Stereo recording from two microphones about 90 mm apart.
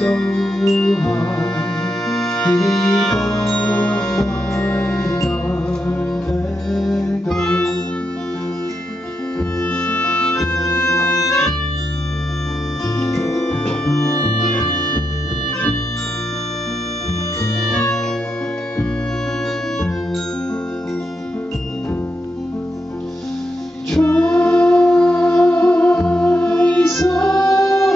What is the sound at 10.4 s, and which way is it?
Music, 40° left (ahead or behind).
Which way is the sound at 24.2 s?
5° left (ahead or behind).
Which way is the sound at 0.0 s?
5° left (ahead or behind).